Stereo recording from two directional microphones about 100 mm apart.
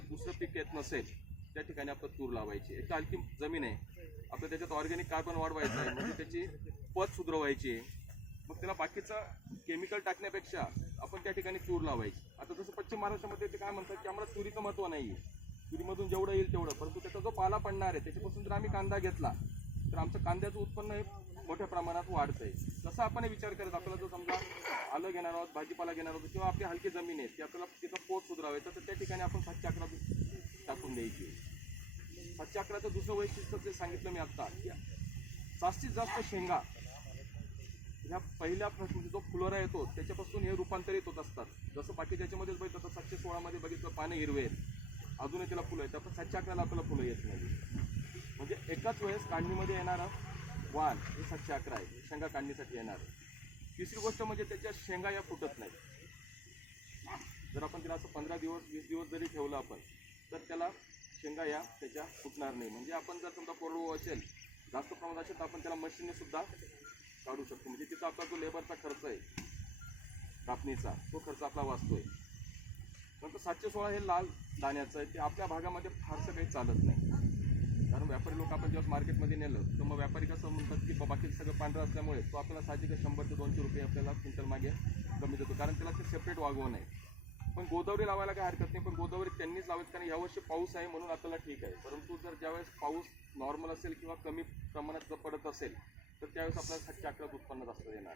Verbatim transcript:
दुसरं पीक येत नसेल त्या ठिकाणी आपण तूर लावायची. एक हलकी जमीन आहे, आपलं त्याच्यात ऑर्गॅनिक कार्बन वाढवायचं आहे, म्हणजे त्याची पत सुधारवायची आहे. मग त्याला बाकीचं केमिकल टाकण्यापेक्षा आपण त्या ठिकाणी तूर लावायची. आता जसं पश्चिम महाराष्ट्रामध्ये ते काय म्हणतात की आम्हाला तुरीचं महत्त्व नाही आहे, तुरीमधून जेवढं येईल तेवढं, परंतु त्याचा जो पाला पडणार आहे त्याच्यापासून जर आम्ही कांदा घेतला तर आमचं कांद्याचं उत्पन्न हे मोठ्या प्रमाणात वाढतं आहे. जसं आपण विचार करत आपल्याला जर समजा आलं घेणार आहोत, भाजीपाला घेणार आहोत किंवा आपली हलकी जमीन आहे ती आपल्याला तिथं पोत सुधारायचं, तर त्या ठिकाणी आपण सातशे अकरा टाकून द्यायची. सातशे अकराचं दुसरं वैशिष्ट्य जे सांगितलं मी आत्ता, की जास्तीत जास्त शेंगा ह्या पहिल्या म्हणजे जो फुलोरा येतो त्याच्यापासून हे रूपांतरित होत असतात. जसं बाकी त्याच्यामध्येच बघितलं तर सातशे सोळामध्ये बघितलं पानं हिरवे आहेत, अजूनही त्याला फुलं येतात, पण सातशे अकराला आपल्याला फुलं येत नाही. म्हणजे एकाच वेळेस काढणीमध्ये येणारं वाण हे सातशे अकरा आहे, शेंगा काढणीसाठी येणार. तिसरी गोष्ट म्हणजे त्याच्या शेंगा या फुटत नाही. जर आपण तिला असं पंधरा दिवस वीस दिवस जरी ठेवलं आपण तर त्याला शेंगा या त्याच्या फुटणार नाही. म्हणजे आपण जर समजा कोरडवाहू असेल जास्त प्रमाणात असेल तर आपण त्याला मशीनने सुद्धा काढू शकतो. म्हणजे तिथं आपला जो लेबरचा खर्च आहे कापणीचा तो खर्च आपला वाचतोय. नंतर सातशे सोळा हे लाल दाण्याचं आहे, ते आपल्या भागामध्ये फारसं काही चालत नाही. कारण व्यापारी लोक आपण जेव्हा मार्केटमध्ये नेलं तर मग व्यापारी कसं म्हणतात की बाकी सगळं पांढरं असल्यामुळे तो आपल्याला साहजिक शंभर ते दोनशे रुपये आपल्याला क्विंटल मागे कमी देतो, कारण त्याला ते सेपरेट वागवून आहे. पण गोदावरी लावायला काही हरकत नाही, पण गोदावरी त्यांनीच लावायचं, कारण यावर्षी पाऊस आहे म्हणून आपल्याला ठीक आहे. परंतु जर ज्यावेळेस पाऊस नॉर्मल असेल किंवा कमी प्रमाणात जर पडत असेल तर त्यावेळेस आपल्याला सातशे अकरा उत्पन्न जास्त येणार.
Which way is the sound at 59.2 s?
20° right (ahead or behind).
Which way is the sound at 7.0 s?
10° right (ahead or behind).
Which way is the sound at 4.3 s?
5° right (ahead or behind).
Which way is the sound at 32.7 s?
15° right (ahead or behind).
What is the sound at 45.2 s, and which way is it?
Speech, 20° right (ahead or behind).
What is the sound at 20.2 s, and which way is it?
Speech, 30° right (ahead or behind).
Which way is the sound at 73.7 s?
25° right (ahead or behind).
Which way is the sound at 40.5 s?
15° right (ahead or behind).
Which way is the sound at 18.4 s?
40° right (ahead or behind).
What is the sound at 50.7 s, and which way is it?
Speech, 20° right (ahead or behind).